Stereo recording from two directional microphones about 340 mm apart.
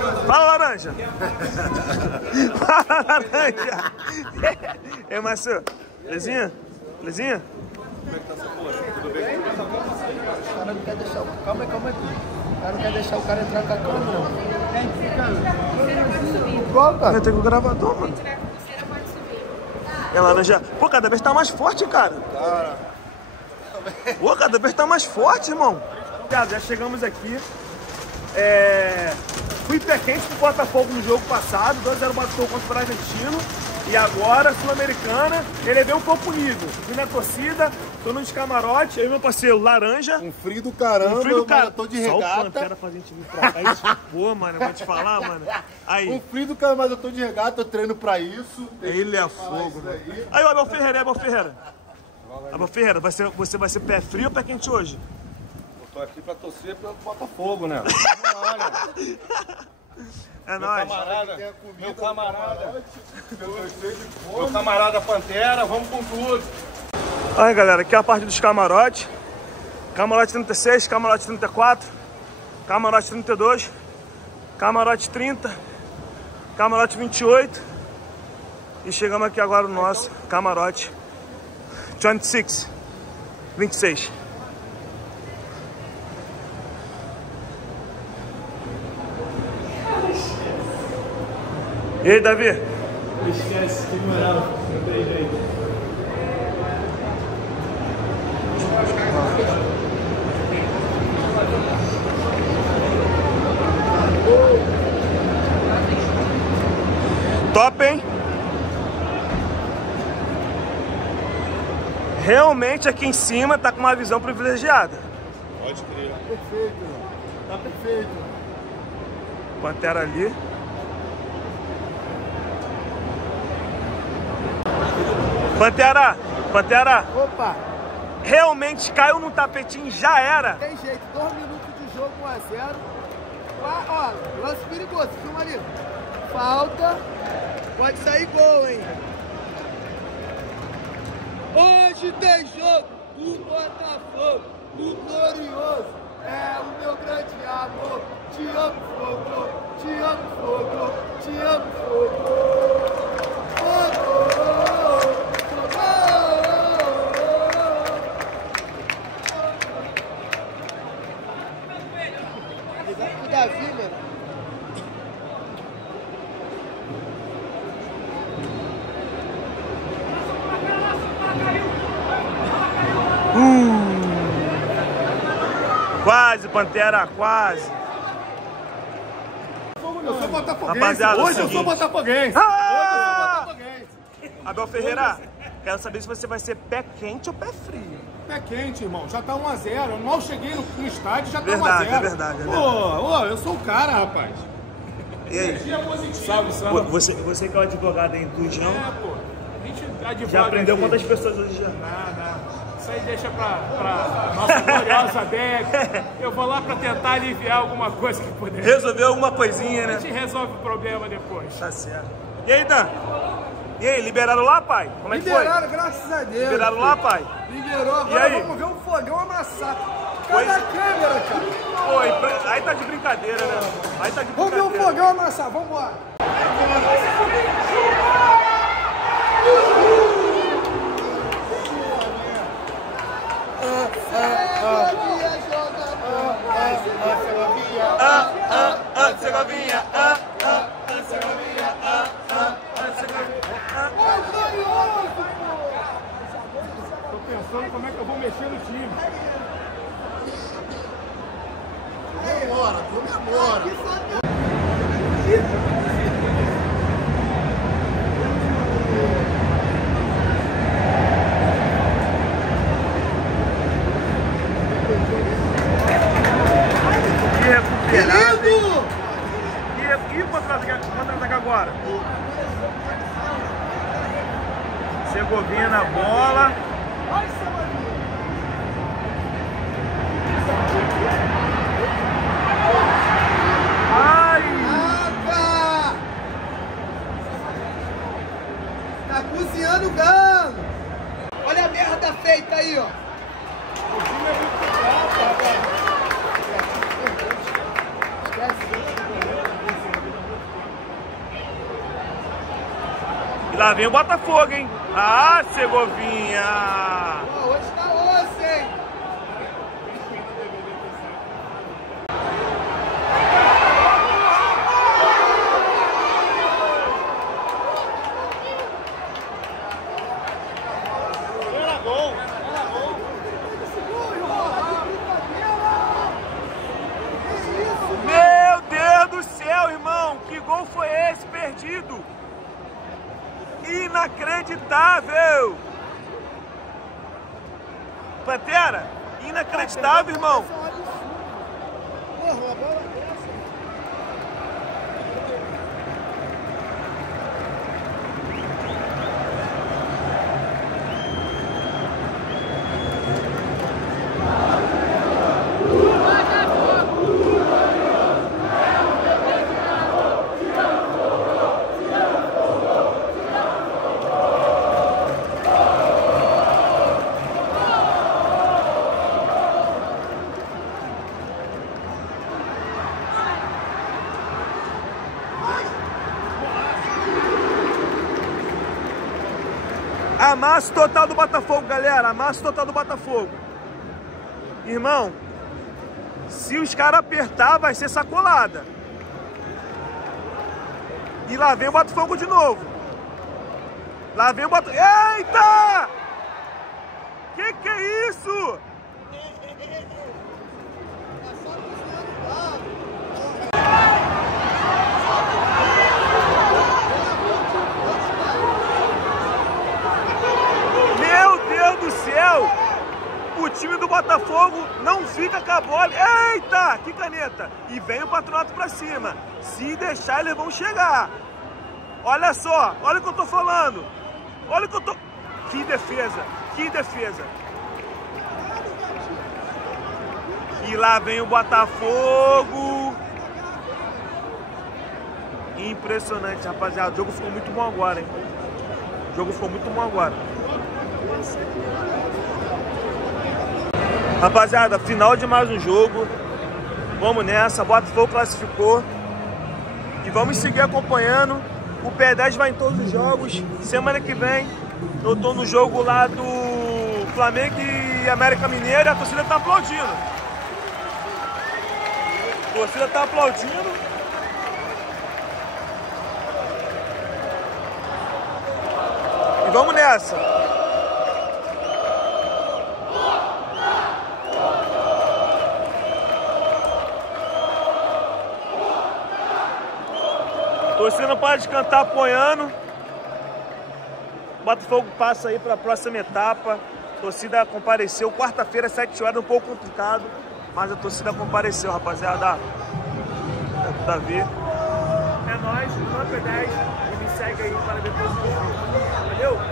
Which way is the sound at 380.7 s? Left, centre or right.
Centre.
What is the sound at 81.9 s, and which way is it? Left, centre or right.
Speech, centre.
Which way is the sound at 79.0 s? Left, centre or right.
Centre.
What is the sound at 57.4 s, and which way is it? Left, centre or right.
Speech, centre.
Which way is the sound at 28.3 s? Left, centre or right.
Centre.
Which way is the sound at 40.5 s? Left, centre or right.
Centre.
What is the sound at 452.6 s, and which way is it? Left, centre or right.
Speech, centre.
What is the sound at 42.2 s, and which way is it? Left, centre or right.
A man's voice, centre.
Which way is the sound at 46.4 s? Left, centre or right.
Centre.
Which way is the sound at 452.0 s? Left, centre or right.
Centre.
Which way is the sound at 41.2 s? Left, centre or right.
Left.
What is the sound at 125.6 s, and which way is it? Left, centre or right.
A man's voice, centre.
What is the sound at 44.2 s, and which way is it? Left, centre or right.
Speech, left.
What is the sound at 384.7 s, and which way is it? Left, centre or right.
A man's voice, centre.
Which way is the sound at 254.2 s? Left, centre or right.
Centre.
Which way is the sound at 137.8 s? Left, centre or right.
Right.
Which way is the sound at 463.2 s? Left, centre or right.
Centre.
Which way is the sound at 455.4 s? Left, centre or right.
Centre.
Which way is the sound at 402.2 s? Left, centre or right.
Left.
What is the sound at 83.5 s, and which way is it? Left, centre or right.
A man's voice, centre.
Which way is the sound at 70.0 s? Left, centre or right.
Centre.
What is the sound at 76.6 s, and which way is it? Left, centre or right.
A man's voice, centre.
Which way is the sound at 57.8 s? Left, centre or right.
Left.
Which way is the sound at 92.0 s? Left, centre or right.
Centre.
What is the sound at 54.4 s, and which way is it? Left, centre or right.
Speech, centre.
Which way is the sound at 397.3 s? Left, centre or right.
Centre.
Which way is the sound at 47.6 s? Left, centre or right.
Centre.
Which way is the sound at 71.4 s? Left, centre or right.
Centre.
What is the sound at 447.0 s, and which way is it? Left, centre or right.
Speech, centre.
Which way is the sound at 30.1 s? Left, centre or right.
Centre.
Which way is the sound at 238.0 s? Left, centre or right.
Centre.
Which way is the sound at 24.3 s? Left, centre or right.
Centre.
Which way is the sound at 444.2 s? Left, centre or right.
Centre.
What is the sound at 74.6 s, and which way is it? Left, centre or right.
A man's voice, centre.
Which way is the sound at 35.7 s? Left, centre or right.
Centre.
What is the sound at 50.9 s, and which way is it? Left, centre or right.
Speech, centre.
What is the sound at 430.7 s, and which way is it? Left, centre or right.
Speech, centre.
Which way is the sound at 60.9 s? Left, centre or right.
Left.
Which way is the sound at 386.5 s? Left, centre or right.
Centre.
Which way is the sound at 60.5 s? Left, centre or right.
Centre.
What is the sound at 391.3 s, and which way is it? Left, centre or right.
Speech, centre.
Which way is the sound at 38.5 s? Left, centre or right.
Centre.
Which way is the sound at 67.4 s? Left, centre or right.
Centre.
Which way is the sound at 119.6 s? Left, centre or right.
Centre.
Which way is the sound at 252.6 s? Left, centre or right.
Centre.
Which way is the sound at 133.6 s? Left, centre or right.
Centre.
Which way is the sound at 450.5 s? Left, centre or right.
Centre.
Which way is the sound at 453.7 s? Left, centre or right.
Centre.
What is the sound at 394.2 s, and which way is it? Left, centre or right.
Speech, centre.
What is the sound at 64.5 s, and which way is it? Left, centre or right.
Speech, centre.